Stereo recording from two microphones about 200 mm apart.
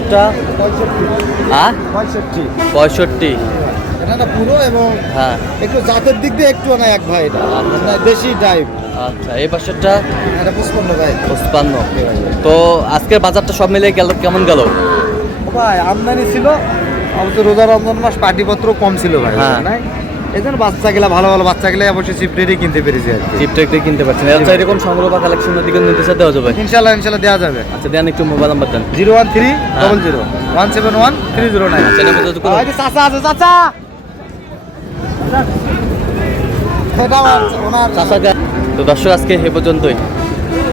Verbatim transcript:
হ্যাঁ পঁয়ষট্টি পঁয়ষট্টি এটা পুরো এবং হ্যাঁ একটু জাতের দিক দিয়ে একটু না এক ভাই এটা দেশি টাইপ। আচ্ছা এই পাশেরটা এটা পঁচপান্ন ভাই পঁচপান্ন। তো আজকের বাজারটা সব মিলে গেল কেমন গেল ভাই? আমদানি ছিল অবশ্য রোজা রমজান মাস পাটিপত্র কম ছিল ভাই। হ্যাঁ এই জন্য বাচ্চাগুলা ভালো ভালো বাচ্চাগুলা অবশ্যই চিপটেরই কিনতে পেরেছি আর কি। চিপটেরই কিনতে পারছেন। আচ্ছা এরকম সংগ্রহ বা কালেকশনের দিকে নির্দেশনা দেওয়া যাবে ইনশাআল্লাহ? ইনশাআল্লাহ দেওয়া যাবে। আচ্ছা দেন একটু মোবাইল নাম্বার দেন। Zero one three double zero one seven one three zero nine. চাচা আছে চাচা তো দর্শক আজকে এ পর্যন্তই।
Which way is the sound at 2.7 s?
Centre (ahead or behind).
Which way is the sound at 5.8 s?
50° right (ahead or behind).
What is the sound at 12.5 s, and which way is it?
Speech, 5° left (ahead or behind).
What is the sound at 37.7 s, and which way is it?
Speech, 25° right (ahead or behind).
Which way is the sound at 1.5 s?
5° left (ahead or behind).